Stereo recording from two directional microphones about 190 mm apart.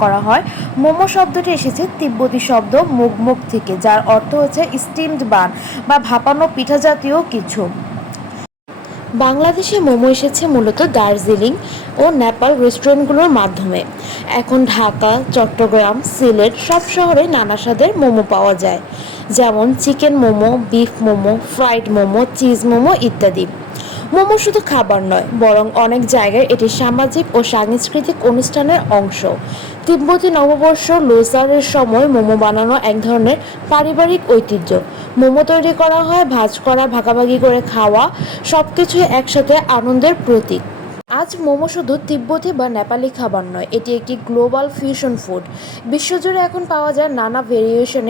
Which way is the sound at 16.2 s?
30° left (ahead or behind).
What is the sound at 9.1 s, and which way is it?
A woman's voice, 30° left (ahead or behind).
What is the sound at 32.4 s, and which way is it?
Speech, 30° left (ahead or behind).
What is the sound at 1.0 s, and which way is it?
A woman's voice, 10° left (ahead or behind).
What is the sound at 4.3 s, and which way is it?
A woman's voice, 10° left (ahead or behind).